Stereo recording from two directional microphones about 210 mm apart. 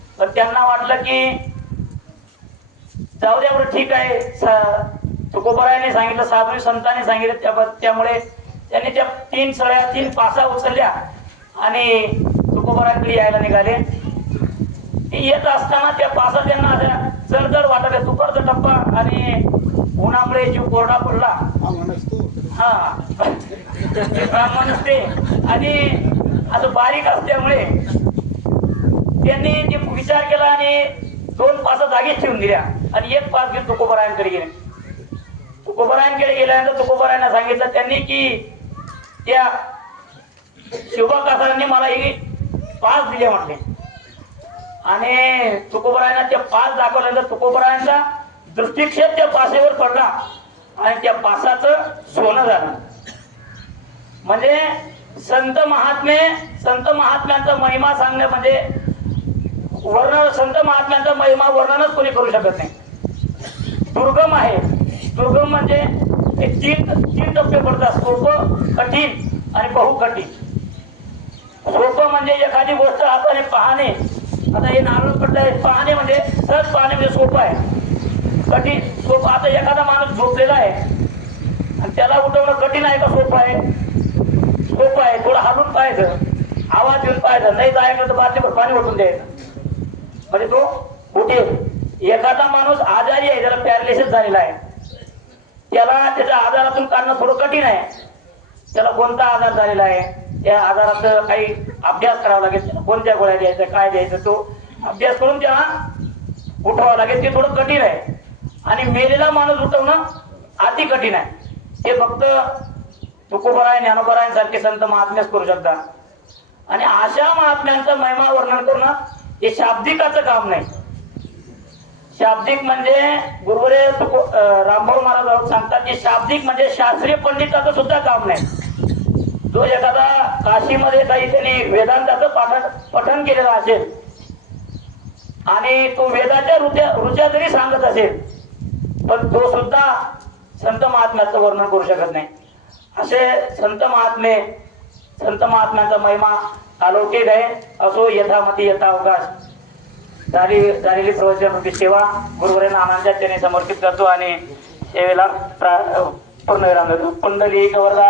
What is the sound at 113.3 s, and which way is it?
A man's voice, 40° right (ahead or behind).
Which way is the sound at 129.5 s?
40° right (ahead or behind).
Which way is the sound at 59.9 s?
40° right (ahead or behind).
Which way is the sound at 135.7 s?
40° right (ahead or behind).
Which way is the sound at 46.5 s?
35° right (ahead or behind).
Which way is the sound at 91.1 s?
40° right (ahead or behind).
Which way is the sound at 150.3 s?
45° right (ahead or behind).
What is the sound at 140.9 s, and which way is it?
Speech, 40° right (ahead or behind).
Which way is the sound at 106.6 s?
40° right (ahead or behind).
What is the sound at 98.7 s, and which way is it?
Speech, 40° right (ahead or behind).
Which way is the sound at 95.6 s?
40° right (ahead or behind).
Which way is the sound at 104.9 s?
40° right (ahead or behind).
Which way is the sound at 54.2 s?
40° right (ahead or behind).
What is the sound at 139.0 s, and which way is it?
Speech, 40° right (ahead or behind).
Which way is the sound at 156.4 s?
20° left (ahead or behind).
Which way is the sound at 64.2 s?
40° right (ahead or behind).